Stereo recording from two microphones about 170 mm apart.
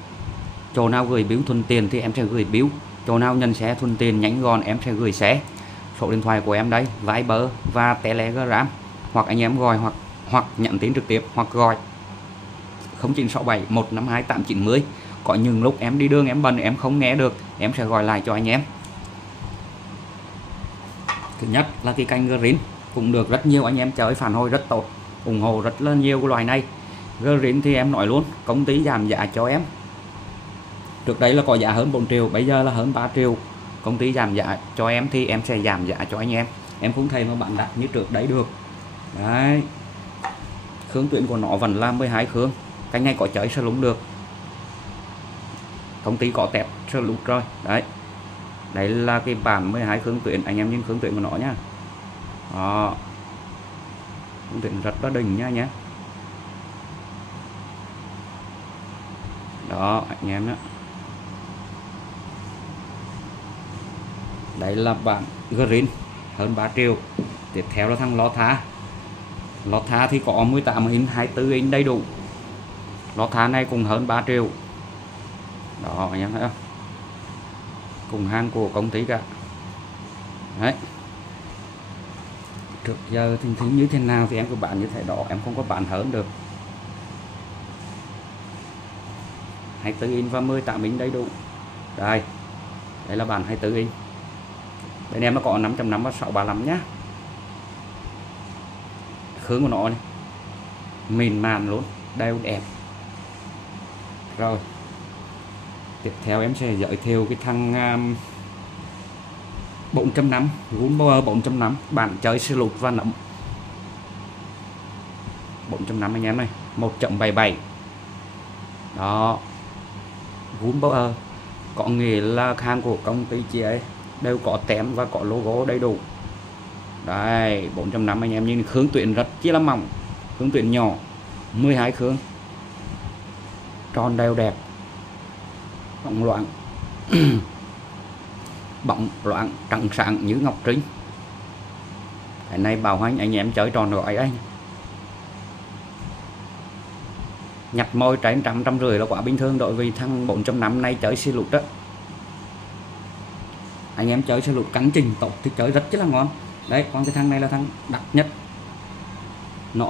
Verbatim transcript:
Chỗ nào gửi bill thuận tiện thì em sẽ gửi bill, chỗ nào nhận xe thuận tiện nhanh gọn em sẽ gửi xe. Số điện thoại của em đây, Viber và Telegram, hoặc anh em gọi hoặc hoặc nhận tin trực tiếp hoặc gọi không chín sáu bảy một năm hai tám chín không. Có những lúc em đi đường em bận em không nghe được, em sẽ gọi lại cho anh em. Thứ nhất là cái canh green cũng được rất nhiều anh em chơi phản hồi rất tốt, ủng hộ rất là nhiều cái loại này. Green thì em nói luôn, công ty giảm giá cho em. Trước đây là có giá hơn bốn triệu, bây giờ là hơn ba triệu. Công ty giảm giá cho em thì em sẽ giảm giá cho anh em. Em không thể mà bạn đặt như trước đấy được. Đấy. Khương tuyến của nó vẫn là mười hai khương. Cái này có chơi sơ lúng được. Công ty có test sơ lúng rồi. Đấy. Đấy là cái bản mười hai khương tuyến. Anh em nhìn khương tuyến của nó nhá. Đó. Khương tuyến rất là đỉnh nha nhé. Đó anh em đó. Đấy là bản green hơn ba triệu. Tiếp theo là thằng Lotha. Lotha thì có mười tám inch, hai mươi tư inch đầy đủ. Lotha này cũng hơn ba triệu. Đó anh em thấy không? Cùng hàng của công ty cả. Đấy. Trước giờ thì, thì như thế nào thì em cứ bán như thế đó, em không có bán hơn được. hai mươi tư inch và mười tám inch đầy đủ. Đây. Đây là bản hai mươi tư inch. Bên em nó có năm chấm năm và sáu ba lăm nhá. Khương của nó này mịn màn luôn, đều đẹp. Rồi tiếp theo em sẽ giới thiệu cái thằng um, bốn chấm năm Gunbower bốn chấm năm bản chơi siêu lục và nấm. bốn chấm năm anh em này, một chấm bảy bảy. Đó. Gunbower có nghĩa là hàng của công ty chị ấy đều có tem và có logo đầy đủ. Đây, bốn chấm năm anh em nhìn khương tuyến rất chỉ là mỏng, khương tuyến nhỏ, mười hai khương. Tròn đều đẹp. Bóng loạn. Bóng loạn trắng sáng như ngọc trinh. Cái này bảo hành anh em chơi tròn gọi anh. Nhặt môi trên trăm trăm rưỡi là quá bình thường đối với thằng bốn chấm năm này chơi xì lụt đó. Anh em chơi xì lụt cắn trình tốt thì chơi rất là ngon. Đấy, còn cái thằng này là thằng đặc nhất.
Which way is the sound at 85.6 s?
5° left (ahead or behind).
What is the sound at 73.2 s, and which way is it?
Speech, 5° left (ahead or behind).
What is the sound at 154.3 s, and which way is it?
Speech, 40° left (ahead or behind).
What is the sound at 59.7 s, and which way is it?
Speech, 10° left (ahead or behind).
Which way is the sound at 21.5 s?
50° left (ahead or behind).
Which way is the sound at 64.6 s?
30° left (ahead or behind).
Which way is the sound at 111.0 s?
60° left (ahead or behind).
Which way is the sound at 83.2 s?
80° left.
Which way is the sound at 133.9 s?
5° left (ahead or behind).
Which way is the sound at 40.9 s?
30° left (ahead or behind).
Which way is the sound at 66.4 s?
60° left (ahead or behind).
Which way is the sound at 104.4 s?
20° left (ahead or behind).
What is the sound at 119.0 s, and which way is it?
Speech, 5° left (ahead or behind).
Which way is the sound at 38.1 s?
85° left.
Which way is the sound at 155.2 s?
75° left (ahead or behind).